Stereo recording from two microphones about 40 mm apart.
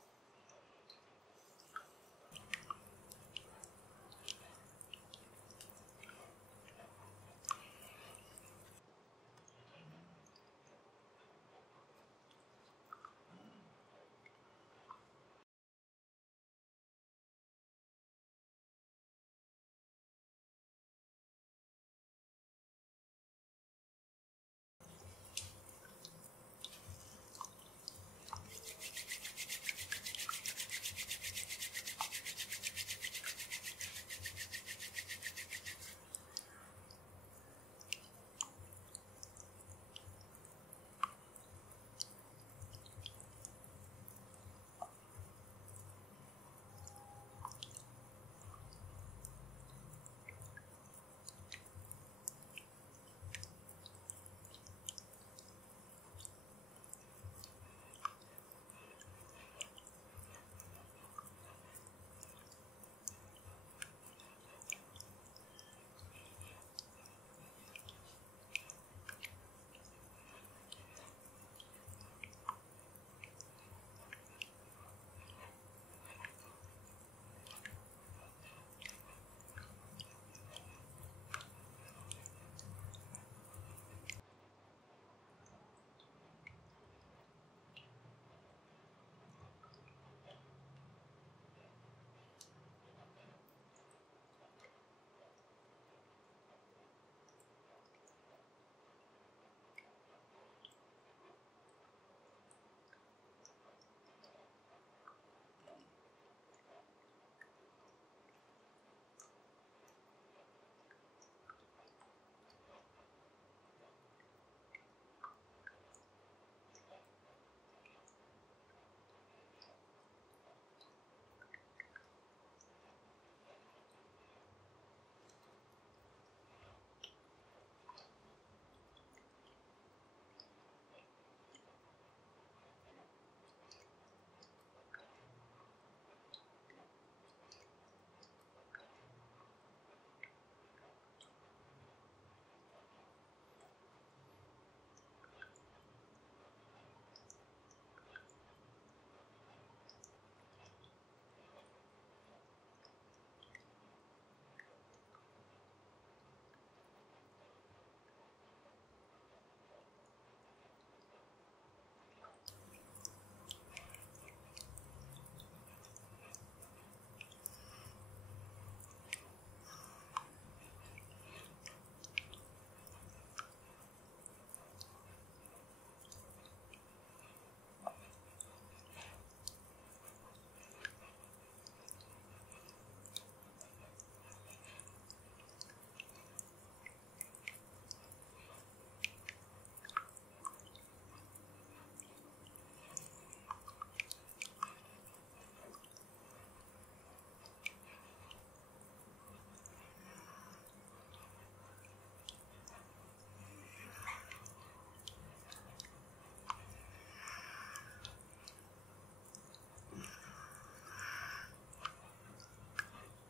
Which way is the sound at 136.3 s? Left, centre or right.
Centre.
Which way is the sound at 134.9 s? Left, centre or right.
Centre.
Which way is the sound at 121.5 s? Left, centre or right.
Centre.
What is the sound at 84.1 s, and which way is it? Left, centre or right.
Squish, centre.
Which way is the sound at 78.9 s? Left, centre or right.
Centre.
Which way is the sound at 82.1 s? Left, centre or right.
Centre.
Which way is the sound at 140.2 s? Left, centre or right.
Centre.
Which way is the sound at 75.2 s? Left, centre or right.
Centre.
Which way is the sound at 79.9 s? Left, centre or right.
Centre.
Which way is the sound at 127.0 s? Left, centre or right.
Centre.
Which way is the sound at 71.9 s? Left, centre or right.
Centre.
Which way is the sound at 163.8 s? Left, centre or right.
Centre.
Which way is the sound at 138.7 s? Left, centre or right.
Centre.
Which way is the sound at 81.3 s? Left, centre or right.
Centre.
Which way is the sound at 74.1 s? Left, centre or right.
Centre.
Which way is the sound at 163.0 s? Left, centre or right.
Centre.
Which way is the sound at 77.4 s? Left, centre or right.
Centre.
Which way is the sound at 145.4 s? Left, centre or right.
Centre.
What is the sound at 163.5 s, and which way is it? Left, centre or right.
Squish, centre.